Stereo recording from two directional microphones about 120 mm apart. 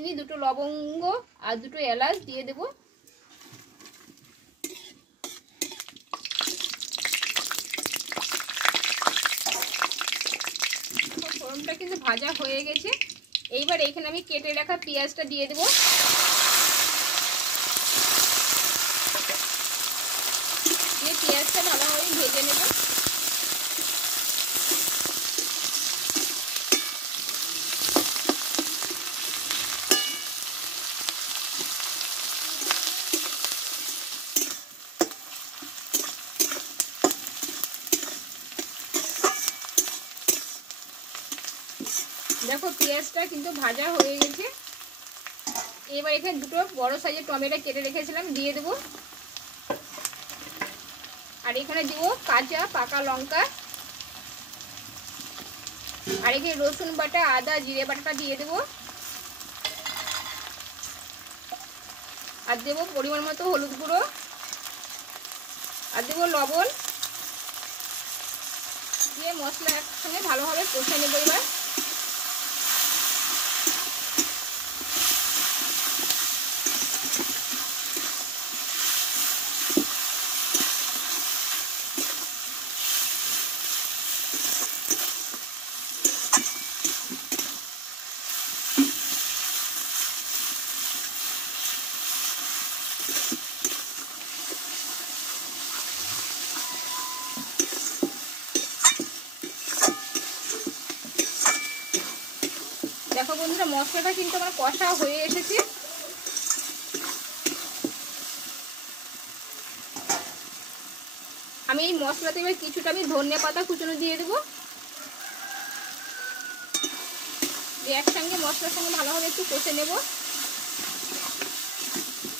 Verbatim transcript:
দুটো লবঙ্গ আর দুটো এলাচ দিয়ে দেব। ফোড়নটা কিন্তু ভাজা হয়ে গেছে। এইবার এখানে আমি কেটে রাখা পেঁয়াজটা দিয়ে দেব। দিয়ে পেঁয়াজটা ভালোভাবে ভেজে নেব। দেখো পেঁয়াজটা কিন্তু ভাজা হয়ে গেছে। এবার এখানে দুটো বড় সাইজের টমেটো কেটে রেখেছিলাম দিয়ে দেবো। আর এখানে দেবো কাঁচা পাকা লঙ্কা। আর এখানে রসুন বাটা, আদা, জিরে বাটাটা দিয়ে দেবো। আর দেবো পরিমাণ মতো হলুদ গুঁড়ো। আর দেবো লবণ। দিয়ে মশলা একসঙ্গে ভালোভাবে কষে নেবো। এবার দেখো বন্ধুরা মশলাটা কিন্তু আমার কষা হয়ে এসেছে। আমি এই মশলাতে এবার কিছুটা আমি ধনিয়া পাতা কুচনো দিয়ে দেবো। একসঙ্গে মশলার সঙ্গে ভালোভাবে একটু কষে নেব।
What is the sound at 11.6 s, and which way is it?
A woman's voice, 40° right (ahead or behind).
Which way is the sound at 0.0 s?
30° right (ahead or behind).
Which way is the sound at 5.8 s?
15° left (ahead or behind).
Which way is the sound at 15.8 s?
15° left (ahead or behind).